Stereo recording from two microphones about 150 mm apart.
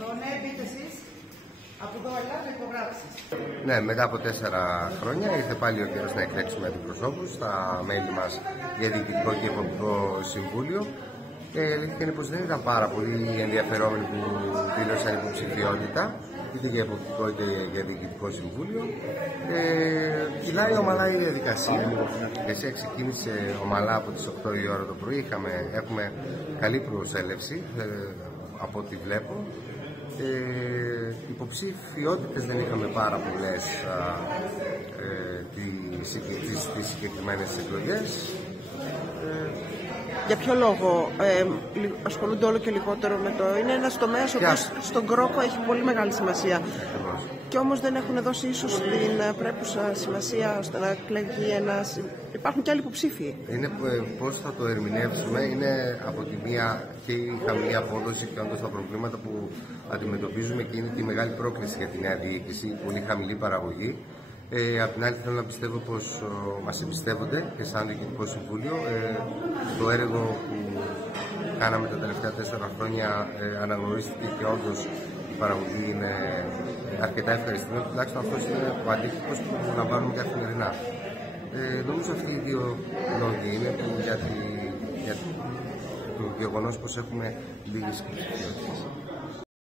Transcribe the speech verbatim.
Ναι, πείτε εσείς, από εδώ Ελλάδα να υπογράψεις. Ναι, μετά από τέσσερα χρόνια ήρθε πάλι ο καιρός να εκλέξουμε αντιπροσώπους στα μέλη μας για Διοικητικό και Εποπτικό Συμβούλιο. Και αλήθεια πως δεν ήταν πάρα πολλοί ενδιαφερόμενοι που δήλωσαν υποψηφιότητα, είτε για Εποπτικό είτε για Διοικητικό Συμβούλιο. Ε, Κυλάει ομαλά η διαδικασία. Η διαδικασία ξεκίνησε ομαλά από τις οκτώ η ώρα το πρωί. Είχαμε, έχουμε καλή προσέλευση ε, από ό,τι βλέπω. Ε, υποψηφιότητες δεν είχαμε πάρα πολλές ε, τις, τις, τις συγκεκριμένες εκλογές. Ε, Για ποιο λόγο ε, ασχολούνται όλο και λιγότερο με το... Είναι ένας τομέας που στον κρόκο έχει πολύ μεγάλη σημασία. Ακριβώς. Και όμως δεν έχουν δώσει ίσως την πρέπουσα σημασία ώστε να εκλεγεί ένας... Υπάρχουν και άλλοι υποψήφοι. Είναι πώς θα το ερμηνεύσουμε, είναι από τη μία και η χαμηλή απόδοση και όντως τα προβλήματα που αντιμετωπίζουμε και είναι τη μεγάλη πρόκληση για τη νέα διοίκηση, η πολύ χαμηλή παραγωγή. Ε, απ' την άλλη θέλω να πιστεύω πως ο, μας εμπιστεύονται και σαν Διοικητικό Συμβούλιο. Ε, το έργο που κάναμε τα τελευταία τέσσερα χρόνια ε, αναγνωρίστηκε και όντως η παραγωγή είναι αρκετά ευχαριστημένη. Τουλάχιστον αυτός είναι ο αντίκτυπος που λαμβάνουμε καθημερινά. Ε, νομίζω αυτοί οι δύο λόγοι είναι για, τη, για το γεγονός πως έχουμε λίγες υποψηφιότητες.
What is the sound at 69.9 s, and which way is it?
A man's voice, 15° left (ahead or behind).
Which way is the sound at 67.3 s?
15° left (ahead or behind).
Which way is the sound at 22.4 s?
10° left (ahead or behind).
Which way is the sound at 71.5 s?
10° left (ahead or behind).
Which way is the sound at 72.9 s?
15° left (ahead or behind).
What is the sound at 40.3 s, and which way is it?
Speech, centre (ahead or behind).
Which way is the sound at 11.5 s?
15° left (ahead or behind).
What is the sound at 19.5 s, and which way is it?
A man's voice, 15° left (ahead or behind).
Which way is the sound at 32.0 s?
15° left (ahead or behind).